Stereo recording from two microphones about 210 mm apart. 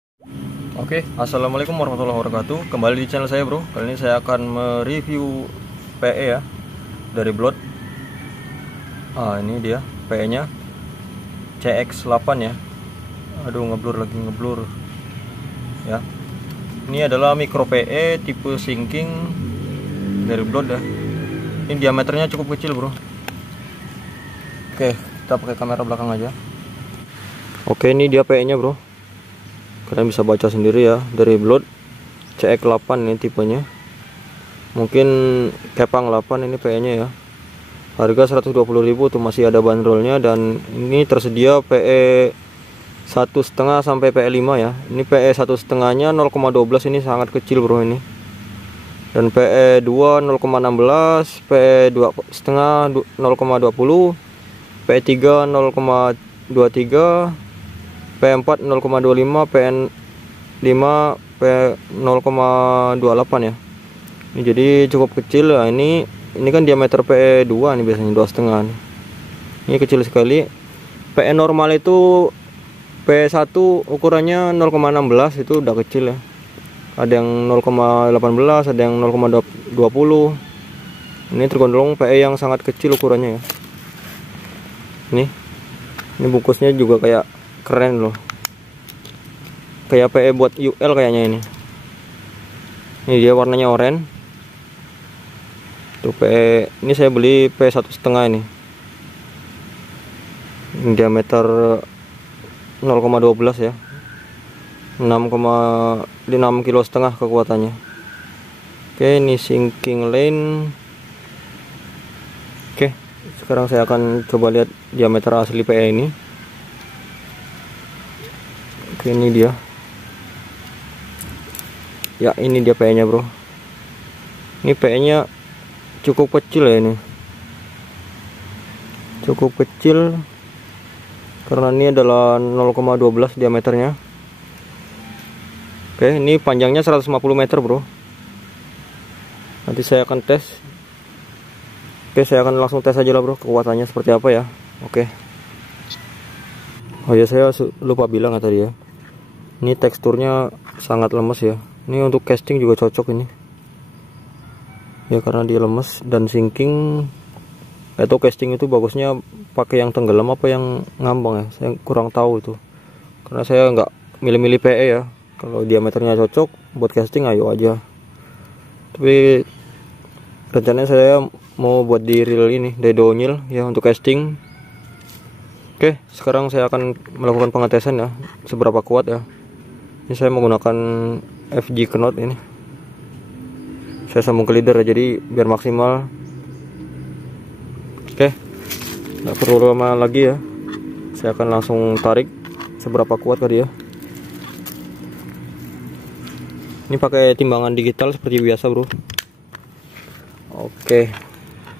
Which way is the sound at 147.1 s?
10° left (ahead or behind).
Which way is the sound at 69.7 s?
Centre (ahead or behind).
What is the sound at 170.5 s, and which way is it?
Speech, 15° left (ahead or behind).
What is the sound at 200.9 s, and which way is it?
Speech, 5° left (ahead or behind).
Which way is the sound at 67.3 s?
Centre (ahead or behind).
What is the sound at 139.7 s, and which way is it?
Speech, 20° left (ahead or behind).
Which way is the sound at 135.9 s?
Centre (ahead or behind).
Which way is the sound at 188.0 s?
Centre (ahead or behind).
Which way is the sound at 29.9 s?
5° right (ahead or behind).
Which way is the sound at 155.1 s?
20° left (ahead or behind).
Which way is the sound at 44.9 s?
Centre (ahead or behind).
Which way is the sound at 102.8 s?
5° left (ahead or behind).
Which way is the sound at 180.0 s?
Centre (ahead or behind).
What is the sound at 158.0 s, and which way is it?
Speech, 10° left (ahead or behind).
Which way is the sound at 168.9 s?
5° left (ahead or behind).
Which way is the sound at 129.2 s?
15° left (ahead or behind).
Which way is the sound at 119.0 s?
5° left (ahead or behind).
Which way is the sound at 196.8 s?
10° left (ahead or behind).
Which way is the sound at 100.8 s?
Centre (ahead or behind).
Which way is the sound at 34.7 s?
Centre (ahead or behind).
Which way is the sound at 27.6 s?
5° right (ahead or behind).